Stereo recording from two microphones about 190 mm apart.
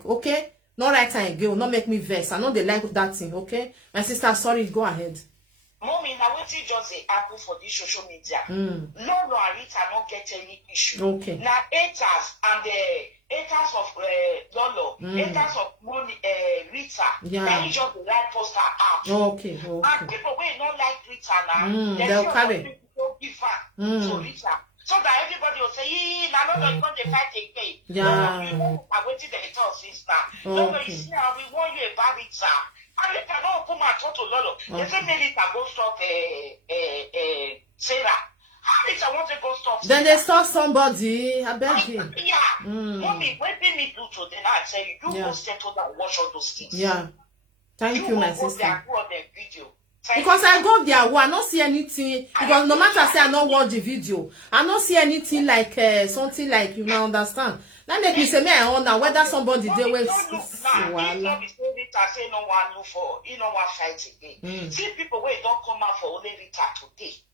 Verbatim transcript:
Okay? Not right time again, not make me vex. I know they like that thing, okay? My sister, sorry, go ahead. Mommy, now what you just say apple for this social media? Mm. No, no, Rita not get any issue. Okay. Now haters and the haters of uh, Lolo, mm. haters of Moni, uh, Rita, yeah. Then you just the right poster out. Okay, okay. And people will not like Rita now. Mm. They'll carry. Give her mm. to Rita. So that everybody will say, "Ee, now no, no, you want to fight again." Yeah. No, I waited the little sister. No, no, you see, we want you a bad Rita. And Rita don't come and talk to Lolo. They say, "Maybe Rita go stop uh, uh, uh, Sarah." How Rita want to go stop? Then Sarah? They stop somebody. I beg you. Yeah. Mm. Mommy, what did me do to them? I say, you yeah. go settle that, watch all those things. Yeah. Thank you, you my sister. There, go on the video. Because I go there, I don't see anything. Because no matter say I don't watch the video, I don't see anything like uh, something like you now understand. That make me say me I wonder whether somebody there will. Say no one look for, you know what fight again. See people where don't come out for only Rita today.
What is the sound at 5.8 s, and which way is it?
Speech, 40° left (ahead or behind).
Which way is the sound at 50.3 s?
5° right (ahead or behind).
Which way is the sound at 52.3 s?
40° left (ahead or behind).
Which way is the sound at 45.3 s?
40° left (ahead or behind).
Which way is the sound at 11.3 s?
40° left (ahead or behind).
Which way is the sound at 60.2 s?
40° left (ahead or behind).